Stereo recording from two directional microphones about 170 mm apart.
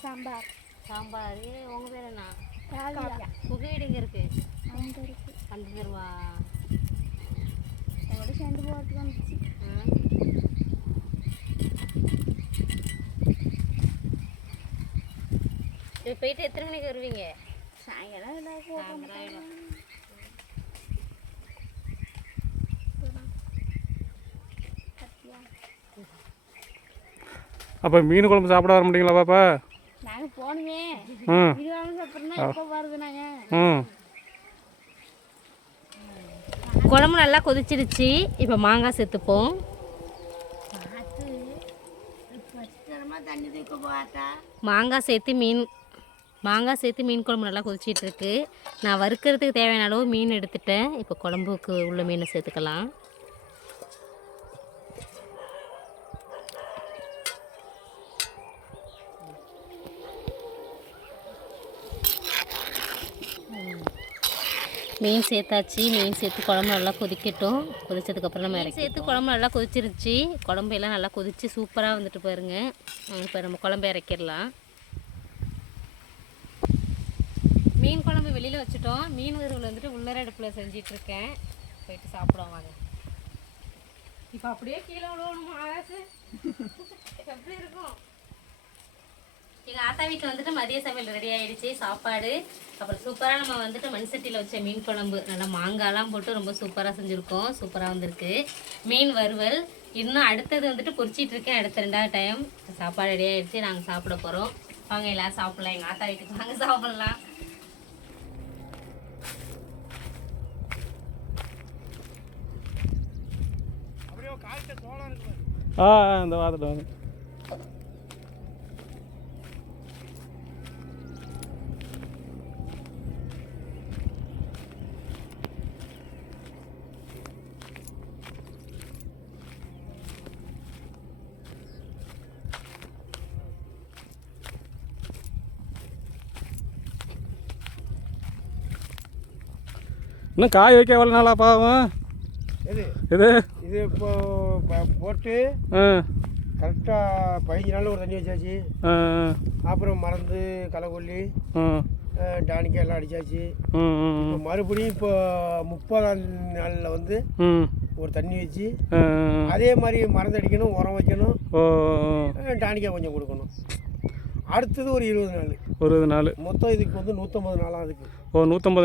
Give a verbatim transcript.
சாம்பார் சாம்பார் உங்கள் பேர் என்ன? உங்கள் வீடு எங்கே இருக்குது? அங்கே இருக்குது. அந்த தெருவா? எங்களோட சேர்ந்து போட்டு வந்துச்சு. இப்போ போயிட்டு எத்தனை மணிக்கு வருவீங்க? சாயங்காலம் சாயங்காலம் அப்போ மீன் குழம்பு சாப்பிட வர முடியுங்களா பாப்பா? நாங்கள் போகணுமே. ம் இது வாங்க சாப்பிட்றோன்னா எப்போ வருது? நாங்கள் ம் குழம்பு நல்லா கொதிச்சிருச்சு. இப்போ மாங்காய் சேர்த்துப்போம். மாங்காய் சேர்த்து மீன் மாங்காய் சேர்த்து மீன் குழம்பு நல்லா கொதிச்சிட்ருக்கு. நான் வறுக்கிறதுக்கு தேவையான அளவு மீன் எடுத்துட்டேன். இப்போ குழம்புக்கு உள்ள மீனை சேர்த்துக்கலாம். மீன் சேர்த்தாச்சு. மீன் சேர்த்து குழம்பு நல்லா கொதிக்கட்டும். கொதிச்சதுக்கப்புறம் நம்ம இறக்கி சேர்த்து குழம்பு நல்லா கொதிச்சிருச்சு. குழம்பு எல்லாம் நல்லா கொதிச்சு சூப்பராக வந்துட்டு பாருங்க. இப்போ நம்ம குழம்பு இறக்கிடலாம். மீன் குழம்பு வெளியில் வச்சுட்டோம். மீன் வறுவல் வந்துட்டு உள்ளர அடுப்பில் செஞ்சிட்ருக்கேன். போயிட்டு சாப்பிடுவோம் வாங்க. இப்போ அப்படியே கீழே விழுவணும் ஆசை எப்படி இருக்கும்? எங்கள் ஆத்தா வீட்டில் வந்துட்டு மதிய சமையல் ரெடி ஆகிடுச்சு. சாப்பாடு அப்புறம் சூப்பராக நம்ம வந்துட்டு மண் சட்டியில் வச்ச மீன் குழம்பு நல்லா மாங்காய்லாம் போட்டு ரொம்ப சூப்பராக செஞ்சுருக்கோம். சூப்பராக வந்திருக்கு. மீன் வறுவல் இன்னும் அடுத்தது வந்துட்டு பொரிச்சிட்ருக்கேன். அடுத்த ரெண்டாவது டைம் சாப்பாடு ரெடி ஆகிடுச்சு. நாங்கள் சாப்பிட போகிறோம். வாங்க எல்லாம் சாப்பிட்லாம். எங்கள் ஆத்தா வீட்டுக்கு வாங்க சாப்பிட்லாம். ஆ இந்த வாரத்தில் வாங்க. இன்னும் காய் வைக்க எவ்வளோ நாளா பாவம்? இது இது இது இப்போ போட்டு கரெக்டாக பதினஞ்சு நாள் ஒரு தண்ணி வச்சாச்சு. அப்புறம் மறந்து களைக்கொல்லி டானிக்கா எல்லாம் அடித்தாச்சு. இப்போ மறுபடியும் இப்போ முப்பதாம் நாளில் வந்து ஒரு தண்ணி வச்சு அதே மாதிரி மருந்து அடிக்கணும், உரம் வைக்கணும், டானிக்கா கொஞ்சம் கொடுக்கணும். அடுத்தது ஒரு இருபது நாள் ஒரு நாள் மொத்தம் இதுக்கு வந்து நூற்றம்பது நாளாக அதுக்கு. ஓ நூற்றம்பது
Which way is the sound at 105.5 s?
10° left (ahead or behind).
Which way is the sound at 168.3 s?
5° left (ahead or behind).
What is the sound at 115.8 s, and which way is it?
Speech, 35° left (ahead or behind).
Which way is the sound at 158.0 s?
20° left (ahead or behind).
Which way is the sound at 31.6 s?
30° left (ahead or behind).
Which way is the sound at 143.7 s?
Centre (ahead or behind).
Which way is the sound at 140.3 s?
25° left (ahead or behind).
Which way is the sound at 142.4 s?
5° left (ahead or behind).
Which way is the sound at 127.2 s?
Centre (ahead or behind).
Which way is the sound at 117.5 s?
20° left (ahead or behind).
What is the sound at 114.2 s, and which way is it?
Vehicle, 5° left (ahead or behind).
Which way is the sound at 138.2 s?
Centre (ahead or behind).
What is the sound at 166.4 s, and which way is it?
Speech, 15° left (ahead or behind).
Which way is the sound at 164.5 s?
15° left (ahead or behind).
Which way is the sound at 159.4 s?
20° left (ahead or behind).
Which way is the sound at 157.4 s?
Centre (ahead or behind).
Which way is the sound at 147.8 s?
10° left (ahead or behind).